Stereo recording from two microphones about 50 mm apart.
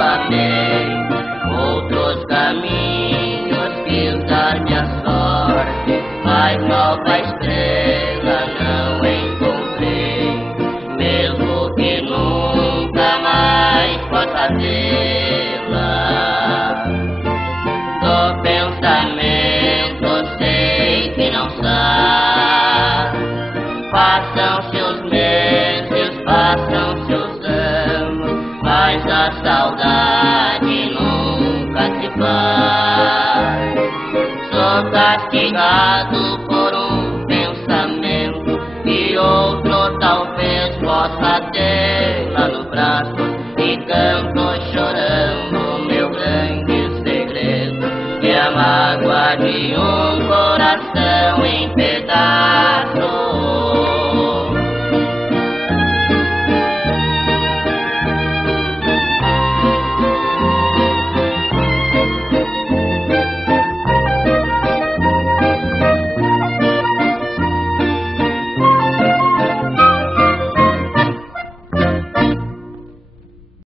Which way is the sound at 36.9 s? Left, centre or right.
Centre.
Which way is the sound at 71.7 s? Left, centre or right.
Centre.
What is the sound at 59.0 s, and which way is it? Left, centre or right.
Music, centre.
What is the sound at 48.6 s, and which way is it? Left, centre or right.
Mantra, left.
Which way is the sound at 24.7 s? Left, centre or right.
Centre.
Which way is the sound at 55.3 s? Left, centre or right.
Centre.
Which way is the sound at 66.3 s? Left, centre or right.
Centre.